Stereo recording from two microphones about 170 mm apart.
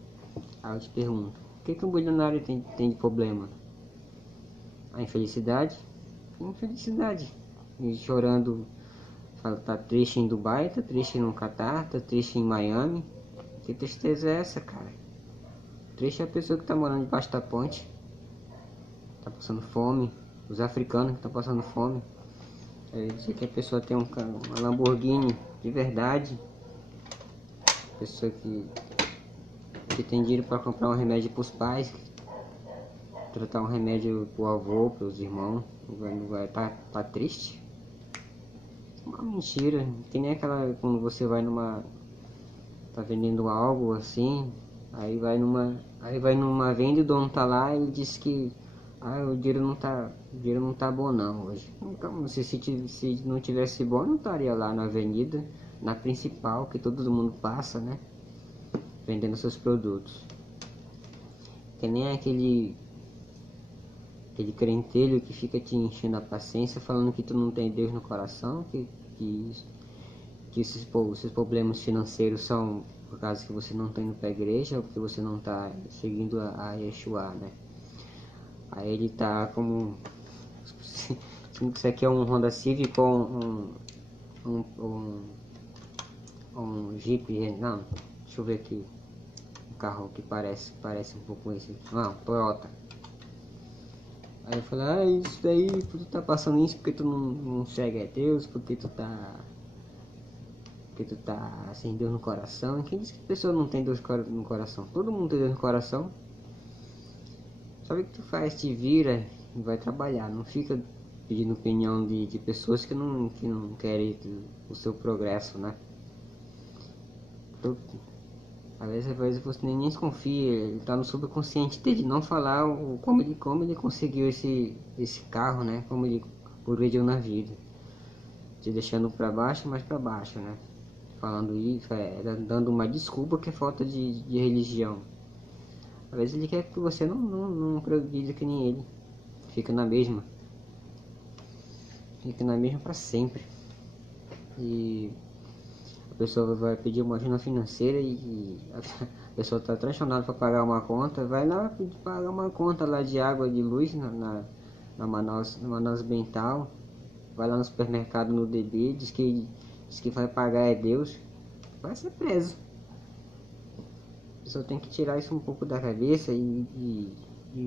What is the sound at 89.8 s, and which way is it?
Speech, 10° right (ahead or behind).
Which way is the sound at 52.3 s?
20° left (ahead or behind).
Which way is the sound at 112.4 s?
15° right (ahead or behind).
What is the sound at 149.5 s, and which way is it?
Speech, 15° right (ahead or behind).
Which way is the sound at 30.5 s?
15° right (ahead or behind).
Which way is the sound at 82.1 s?
10° right (ahead or behind).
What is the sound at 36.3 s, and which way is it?
Speech, 10° right (ahead or behind).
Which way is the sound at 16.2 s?
15° right (ahead or behind).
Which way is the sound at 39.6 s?
10° right (ahead or behind).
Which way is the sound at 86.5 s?
Centre (ahead or behind).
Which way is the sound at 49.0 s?
10° right (ahead or behind).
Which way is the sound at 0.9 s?
5° right (ahead or behind).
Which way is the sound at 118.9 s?
5° right (ahead or behind).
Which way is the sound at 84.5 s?
Centre (ahead or behind).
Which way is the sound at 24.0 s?
Centre (ahead or behind).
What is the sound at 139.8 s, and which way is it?
A man's voice, 20° left (ahead or behind).